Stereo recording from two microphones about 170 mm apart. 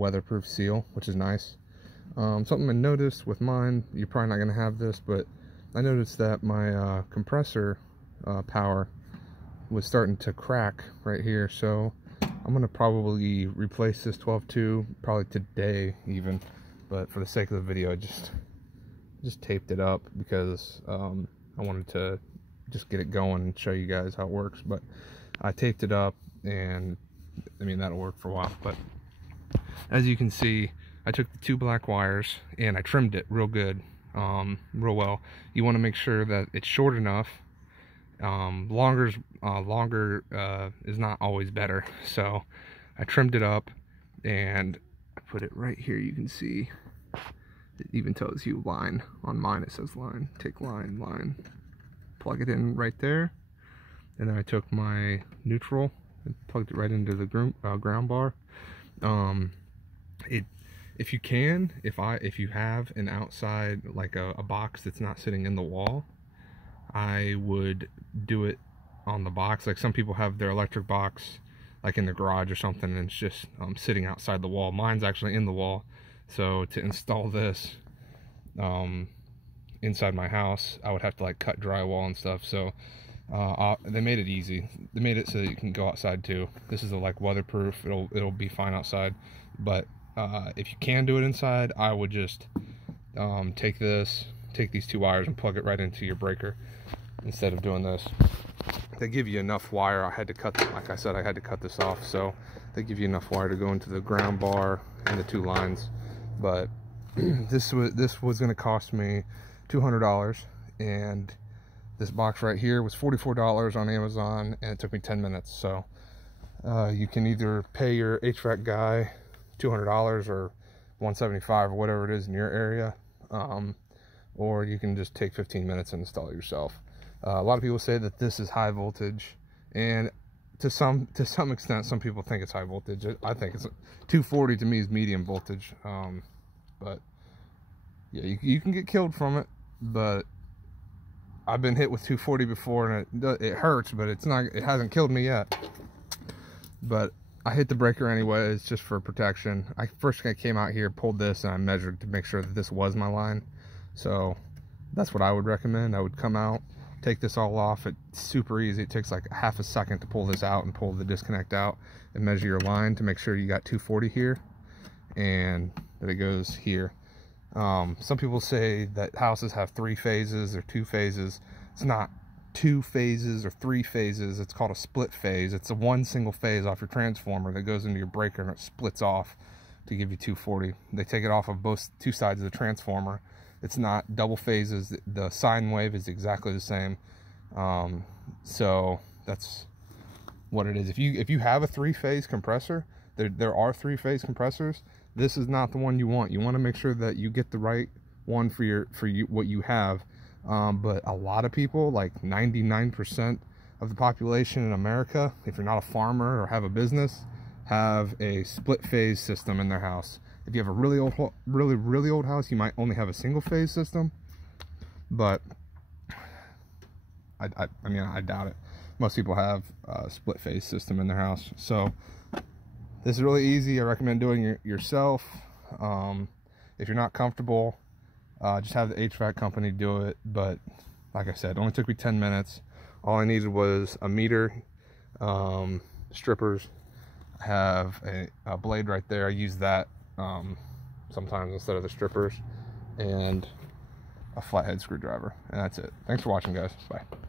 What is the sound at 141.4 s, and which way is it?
Speech, 10° right (ahead or behind).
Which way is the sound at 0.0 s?
20° right (ahead or behind).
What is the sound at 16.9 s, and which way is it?
Speech, 15° right (ahead or behind).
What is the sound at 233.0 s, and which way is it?
Speech, 10° right (ahead or behind).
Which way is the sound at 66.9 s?
40° right (ahead or behind).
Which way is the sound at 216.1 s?
10° right (ahead or behind).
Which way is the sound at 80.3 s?
45° right (ahead or behind).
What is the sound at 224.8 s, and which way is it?
Speech, 25° right (ahead or behind).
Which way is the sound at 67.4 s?
45° right (ahead or behind).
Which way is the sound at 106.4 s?
10° right (ahead or behind).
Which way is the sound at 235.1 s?
20° right (ahead or behind).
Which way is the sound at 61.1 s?
45° right (ahead or behind).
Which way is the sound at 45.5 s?
20° right (ahead or behind).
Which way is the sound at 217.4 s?
15° right (ahead or behind).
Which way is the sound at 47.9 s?
25° right (ahead or behind).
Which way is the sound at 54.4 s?
35° right (ahead or behind).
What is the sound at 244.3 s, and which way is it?
Speech, 5° right (ahead or behind).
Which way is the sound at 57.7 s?
15° right (ahead or behind).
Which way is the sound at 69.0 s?
40° right (ahead or behind).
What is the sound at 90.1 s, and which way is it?
Speech, 55° right (ahead or behind).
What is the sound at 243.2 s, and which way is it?
Speech, 40° right (ahead or behind).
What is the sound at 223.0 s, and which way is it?
Speech, 20° right (ahead or behind).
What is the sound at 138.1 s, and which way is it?
Speech, 15° right (ahead or behind).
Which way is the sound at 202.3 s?
20° right (ahead or behind).